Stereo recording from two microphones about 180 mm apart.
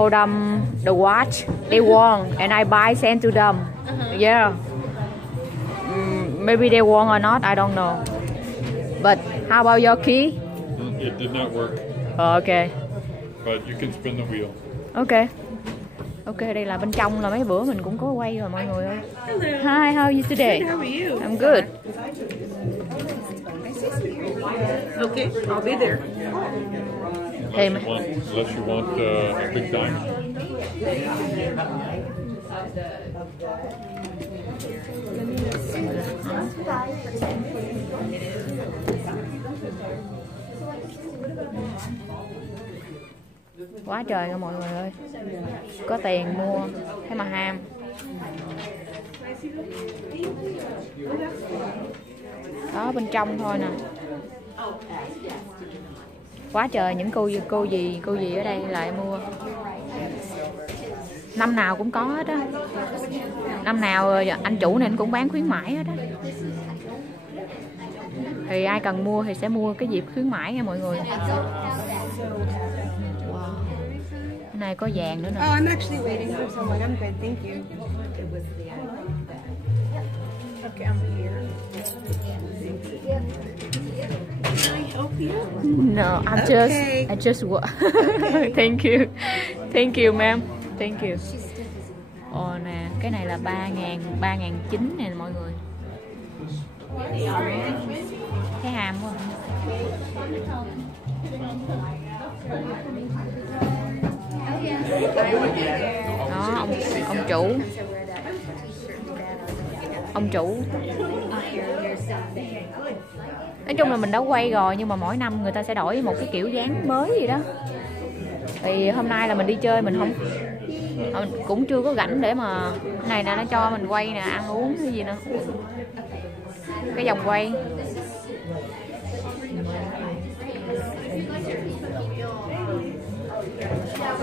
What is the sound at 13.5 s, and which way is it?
Speech, 50° left (ahead or behind).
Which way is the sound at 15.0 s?
10° left (ahead or behind).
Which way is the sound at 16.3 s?
5° left (ahead or behind).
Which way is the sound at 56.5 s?
5° left (ahead or behind).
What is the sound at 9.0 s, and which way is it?
Speech, 15° left (ahead or behind).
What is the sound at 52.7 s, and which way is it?
A woman's voice, centre (ahead or behind).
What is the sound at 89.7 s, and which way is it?
A woman's voice, 5° left (ahead or behind).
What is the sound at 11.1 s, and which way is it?
Speech, 35° left (ahead or behind).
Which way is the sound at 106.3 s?
Centre (ahead or behind).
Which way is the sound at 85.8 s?
20° right (ahead or behind).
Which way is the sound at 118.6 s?
15° left (ahead or behind).